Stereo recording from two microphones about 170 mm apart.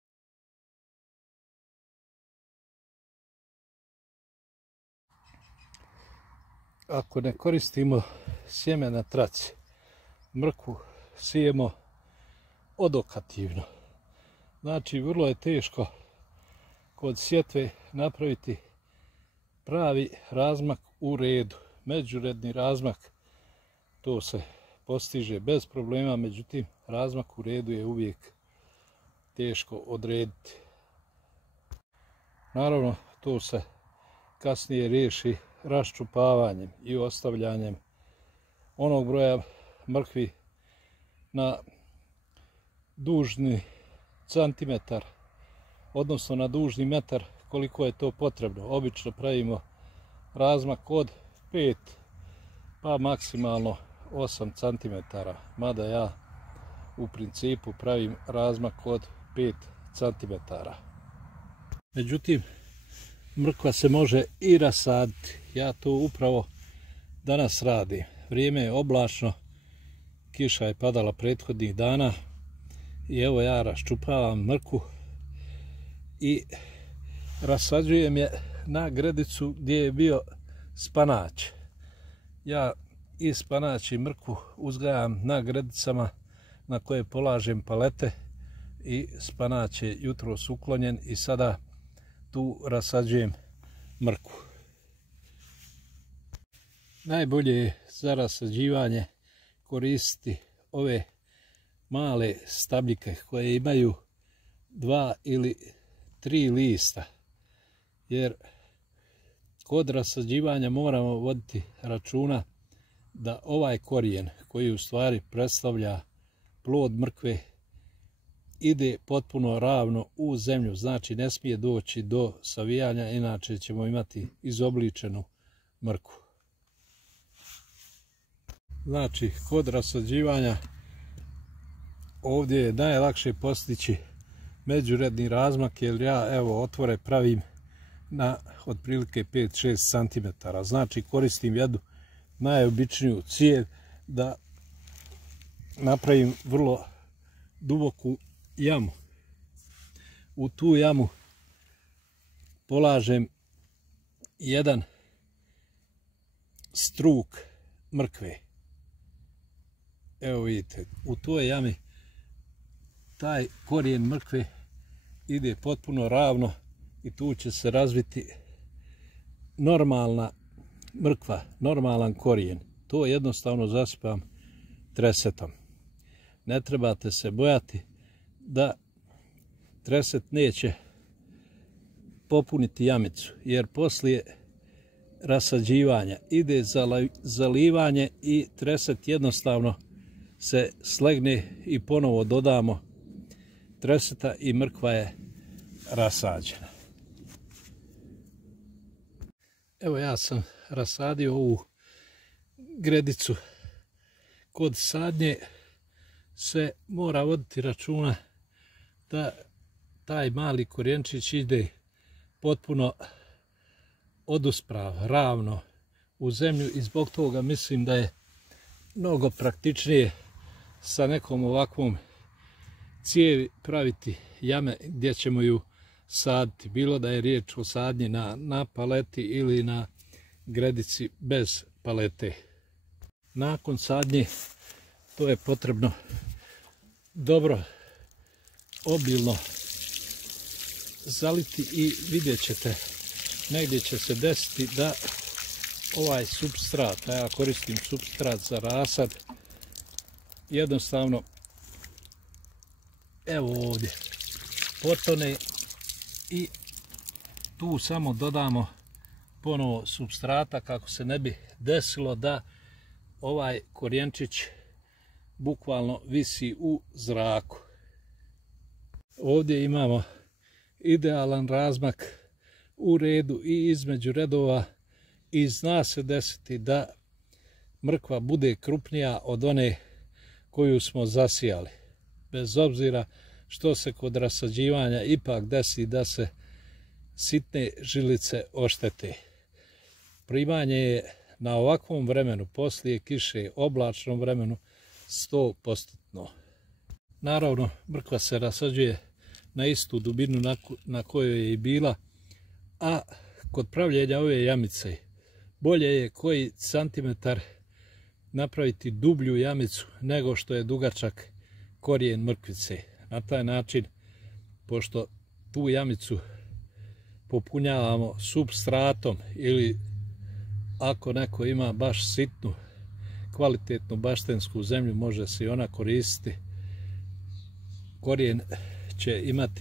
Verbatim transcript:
Ako ne koristimo sjeme na traci, mrkvu sijemo odokativno. Znači, vrlo je teško kod sjetve napraviti pravi razmak u redu. Međuredni razmak, to se postiže bez problema, međutim, razmak u redu je uvijek teško odrediti. Naravno, to se kasnije riješi raščupavanjem i ostavljanjem onog broja mrkvi na dužni centimetar, odnosno na dužni metar koliko je to potrebno. Obično pravimo razmak od pet pa maksimalno osam centimetara, mada ja u principu pravim razmak od pet centimetara. Međutim, mrkva se može i rasaditi. Ja to upravo danas radim. Vrijeme je oblačno, kiša je padala prethodnih dana i evo ja raščupavam mrkvu i rasađujem je na gredicu gdje je bio spanać. Ja i spanać i mrkvu uzgajam na gredicama na koje polažem palete i spanać je jutros uklonjen i sada tu rasađujem mrkvu. Najbolje je za rasađivanje koristiti ove male stabljike koje imaju dva ili tri lista, jer kod rasađivanja moramo voditi računa da ovaj korijen koji u stvari predstavlja plod mrkve ide potpuno ravno u zemlju, znači ne smije doći do savijanja, inače ćemo imati izobličenu mrkvu. Znači, kod rasađivanja ovdje je najlakše postići međuredni razmak, jer ja evo otvore pravim na otprilike pet do šest centimetara. Znači, koristim jednu najobičniju cijev da napravim vrlo duboku jamu. U tu jamu polažem jedan struk mrkve. Evo vidite, u toj jami taj korijen mrkve ide potpuno ravno i tu će se razviti normalna mrkva, normalan korijen. To jednostavno zasipam tresetom. Ne trebate se bojati da treset neće popuniti jamicu, jer poslije rasađivanja ide zalivanje i treset jednostavno se slegne i ponovo dodamo treseta i mrkva je rasađena. Evo ja sam rasadio ovu gredicu. Kod sadnje se mora voditi računa da taj mali korijenčić ide potpuno odusprav, ravno u zemlju i zbog toga mislim da je mnogo praktičnije sa nekom ovakvom cijevi praviti jame gdje ćemo ju saditi, bilo da je riječ o sadnji na, na paleti ili na gredici bez palete. Nakon sadnje to je potrebno dobro obilno zaliti i vidjet ćete, negdje će se desiti da ovaj supstrat, a ja koristim supstrat za rasad, jednostavno evo ovdje potone i tu samo dodamo ponovo supstrata kako se ne bi desilo da ovaj korijenčić bukvalno visi u zraku. Ovdje imamo idealan razmak u redu i između redova i zna se desiti da mrkva bude krupnija od one koju smo zasijali. Bez obzira što se kod rasađivanja ipak desi da se sitne žilice oštete. Primanje je na ovakvom vremenu, poslije kiše, oblačnom vremenu, sto posto. Naravno, mrkva se rasađuje na istu dubinu na, na kojoj je i bila, a kod pravljenja ove jamice bolje je koji santimetar napraviti dublju jamicu nego što je dugačak korijen mrkvice. Na taj način, pošto tu jamicu popunjavamo supstratom ili ako neko ima baš sitnu, kvalitetnu baštensku zemlju, može se i ona koristiti. Korijen će imati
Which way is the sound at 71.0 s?
35° right (ahead or behind).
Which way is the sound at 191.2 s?
5° right (ahead or behind).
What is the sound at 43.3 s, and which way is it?
Speech, 35° right (ahead or behind).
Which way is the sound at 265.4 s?
5° right (ahead or behind).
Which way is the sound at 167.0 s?
40° right (ahead or behind).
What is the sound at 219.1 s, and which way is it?
Speech, 20° right (ahead or behind).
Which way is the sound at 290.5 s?
Centre (ahead or behind).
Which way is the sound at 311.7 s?
35° right (ahead or behind).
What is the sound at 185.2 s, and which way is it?
Speech, 5° right (ahead or behind).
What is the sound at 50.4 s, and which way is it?
Speech, 30° right (ahead or behind).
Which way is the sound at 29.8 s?
10° right (ahead or behind).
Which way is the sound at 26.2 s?
35° right (ahead or behind).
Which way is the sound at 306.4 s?
5° right (ahead or behind).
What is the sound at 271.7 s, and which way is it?
Speech, 5° right (ahead or behind).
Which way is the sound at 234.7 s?
5° right (ahead or behind).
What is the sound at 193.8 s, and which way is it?
Speech, 5° right (ahead or behind).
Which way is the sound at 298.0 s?
5° right (ahead or behind).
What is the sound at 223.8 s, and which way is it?
Speech, 5° right (ahead or behind).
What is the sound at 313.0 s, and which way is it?
Speech, 40° right (ahead or behind).